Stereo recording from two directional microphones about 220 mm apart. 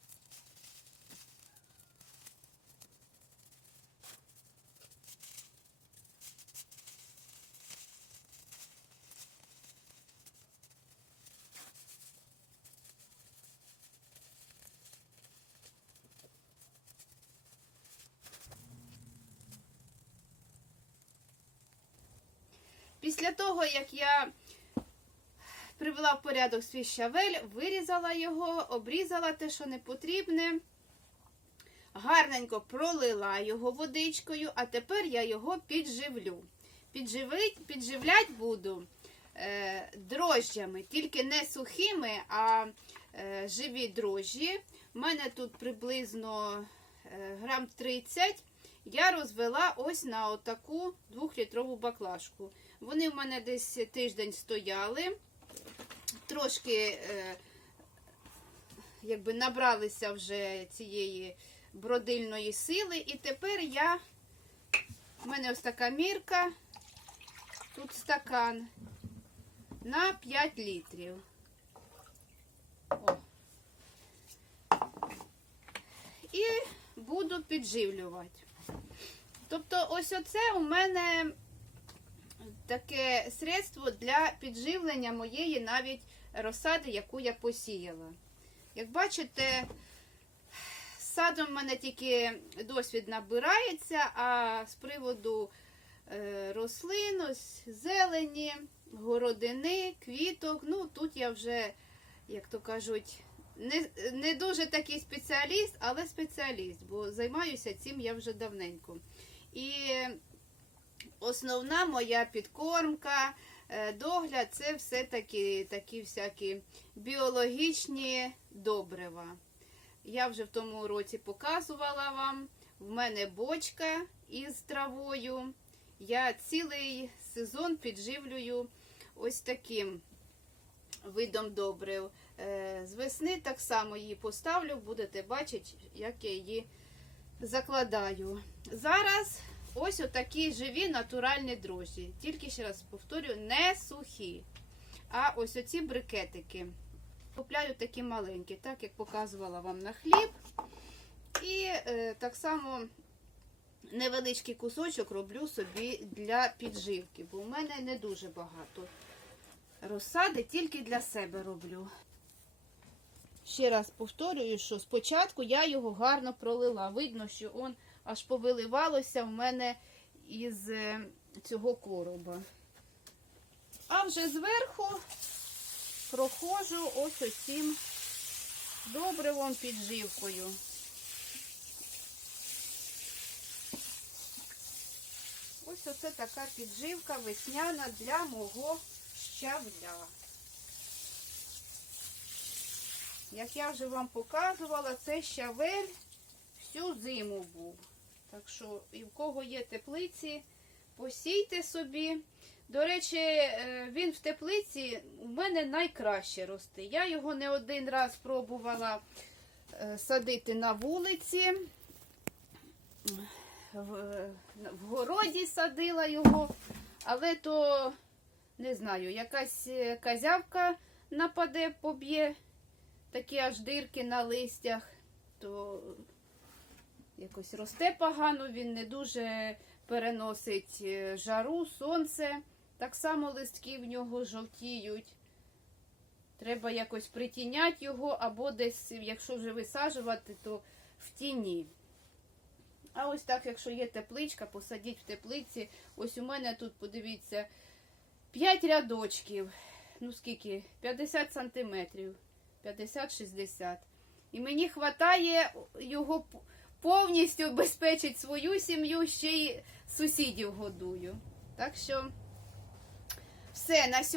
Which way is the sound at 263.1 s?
Centre (ahead or behind).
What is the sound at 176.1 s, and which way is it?
Speech, centre (ahead or behind).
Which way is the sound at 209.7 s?
20° right (ahead or behind).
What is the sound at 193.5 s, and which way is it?
Speech, 5° left (ahead or behind).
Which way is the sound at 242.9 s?
10° right (ahead or behind).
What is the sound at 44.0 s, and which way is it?
Speech, 5° left (ahead or behind).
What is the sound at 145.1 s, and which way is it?
A woman's voice, centre (ahead or behind).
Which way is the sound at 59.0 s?
Centre (ahead or behind).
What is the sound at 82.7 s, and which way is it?
A woman's voice, centre (ahead or behind).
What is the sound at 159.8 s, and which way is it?
Speech, 5° left (ahead or behind).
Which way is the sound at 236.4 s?
5° right (ahead or behind).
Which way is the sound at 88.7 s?
Centre (ahead or behind).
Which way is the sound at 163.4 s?
25° right (ahead or behind).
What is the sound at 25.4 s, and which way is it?
Speech, centre (ahead or behind).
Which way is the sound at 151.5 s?
Centre (ahead or behind).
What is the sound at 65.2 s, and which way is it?
Speech, centre (ahead or behind).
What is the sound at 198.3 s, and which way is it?
Speech, centre (ahead or behind).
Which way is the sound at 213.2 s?
5° right (ahead or behind).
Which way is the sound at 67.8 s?
Centre (ahead or behind).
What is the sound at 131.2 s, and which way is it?
A child's voice, centre (ahead or behind).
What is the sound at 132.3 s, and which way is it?
A woman's voice, centre (ahead or behind).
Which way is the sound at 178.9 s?
10° right (ahead or behind).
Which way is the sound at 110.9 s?
Centre (ahead or behind).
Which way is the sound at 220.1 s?
5° right (ahead or behind).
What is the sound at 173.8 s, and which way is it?
Speech, 25° right (ahead or behind).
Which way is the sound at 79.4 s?
Centre (ahead or behind).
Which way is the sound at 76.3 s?
5° left (ahead or behind).